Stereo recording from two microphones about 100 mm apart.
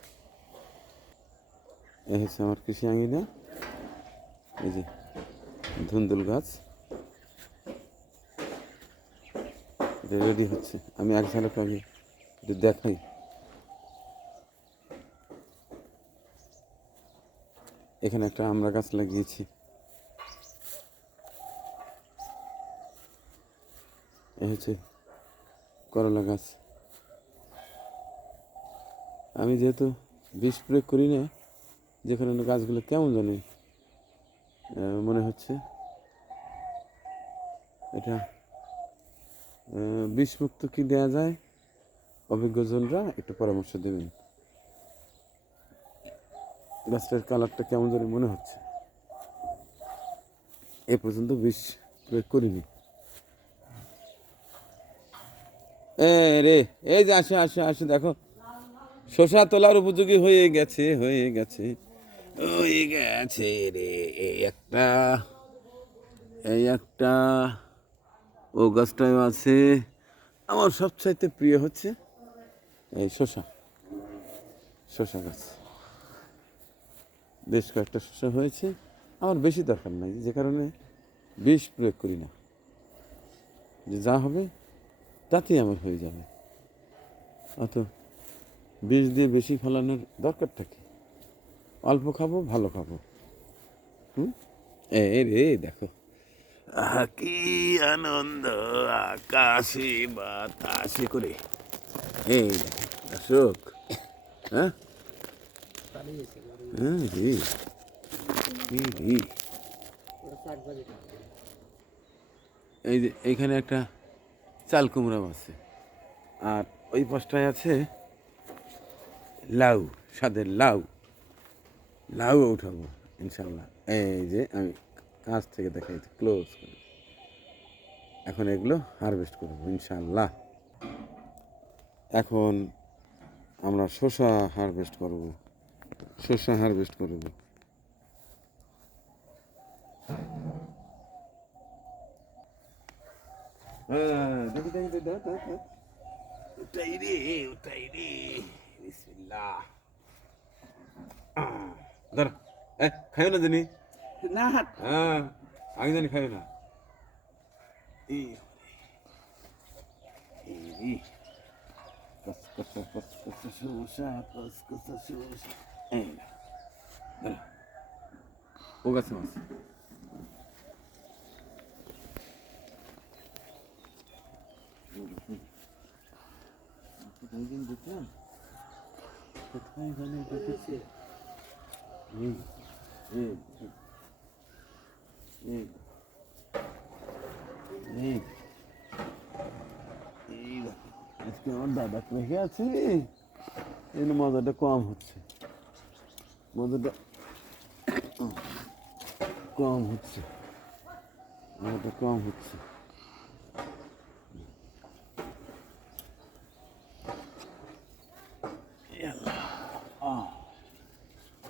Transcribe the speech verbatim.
এ হচ্ছে আমার কৃষি আঙিনা। এই যে ধুন্দুল গাছ এটা রেডি হচ্ছে। আমি এক ঝালক আগে একটু দেখাই। এখানে একটা আমড়া গাছ লাগিয়েছি। এ হচ্ছে করলা গাছ। আমি যেহেতু বিষ প্রয়োগ করি না, যেখানে গাছগুলো কেমন জানি মনে হচ্ছে এটা বিষমুক্ত কি দেওয়া যায়, অভিজ্ঞজনরা একটু পরামর্শ দেবেন। গাছটার কালারটা কেমন জানি মনে হচ্ছে। এ পর্যন্ত বিষ প্রয়োগ করিনি। এ রে এই যে আসো আসো আসো, দেখো শসা তোলার উপযোগী হয়ে গেছে হয়ে গেছে হয়ে গেছে রে। এই একটা এই একটা ও গাছটাও আছে। আমার সবচাইতে প্রিয় হচ্ছে এই শসা শসা গাছ। বেশ কয়েকটা শসা হয়েছে। আমার বেশি দরকার নাই, যে কারণে বিষ প্রয়োগ করি না। যে যা হবে তাতেই আমার হয়ে যাবে। অত বিষ দিয়ে বেশি ফলানোর দরকারটা কি? অল্প খাবো, ভালো খাবো। হুম এই রে দেখো কি আনন্দ আকাশে বাতাসে করে। এই দর্শক, হ্যাঁ হ্যাঁ রে এই যে এইখানে একটা চাল কুমড়াও আছে, আর ওই পাশটায় আছে লাউ, স্বাদের লাউ। লাউ উঠাবো ইনশাল্লাহ। এই যে আমি কাছ থেকে দেখাই, ক্লোজ করি। এখন এগুলো হারভেস্ট করবো ইনশাল্লাহ। এখন আমরা শসা হারভেস্ট করব শসা হারভেস্ট করব ওটাই রে ওটাই রে। বিসমিল্লাহ। ধর এ খাইও না জানি না। হ্যাঁ আগে জানি খাইও না। এই এই কসকসা কসকসা শসা কসকসা শসা। এই ধর ও গাছে মাছ। একদিন দেখলাম কোথায় জানি দেখেছি। এই এই এই এই এই আজকে আমার দাদা রেখে আছে, এই মজাটা কম হচ্ছে, মজাটা কম হচ্ছে, মজাটা কম হচ্ছে।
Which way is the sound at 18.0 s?
45° left (ahead or behind).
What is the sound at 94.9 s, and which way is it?
Speech, 75° left (ahead or behind).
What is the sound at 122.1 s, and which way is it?
Speech, 30° left (ahead or behind).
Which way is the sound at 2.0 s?
40° left (ahead or behind).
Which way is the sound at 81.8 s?
70° left (ahead or behind).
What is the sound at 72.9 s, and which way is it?
Speech, 45° left (ahead or behind).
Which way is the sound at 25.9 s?
55° left (ahead or behind).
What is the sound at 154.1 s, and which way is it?
Speech, 75° left (ahead or behind).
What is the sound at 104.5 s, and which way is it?
Speech, 35° left (ahead or behind).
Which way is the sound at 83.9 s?
50° left (ahead or behind).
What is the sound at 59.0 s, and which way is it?
A man's voice, 70° left (ahead or behind).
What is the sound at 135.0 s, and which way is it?
Speech, 90° left.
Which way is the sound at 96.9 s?
20° left (ahead or behind).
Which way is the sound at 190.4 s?
20° left (ahead or behind).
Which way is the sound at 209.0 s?
10° right (ahead or behind).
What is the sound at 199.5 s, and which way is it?
Speech, 40° left (ahead or behind).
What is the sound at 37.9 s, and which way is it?
Speech, 35° left (ahead or behind).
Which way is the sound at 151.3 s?
35° left (ahead or behind).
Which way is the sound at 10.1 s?
45° left (ahead or behind).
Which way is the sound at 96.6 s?
35° left (ahead or behind).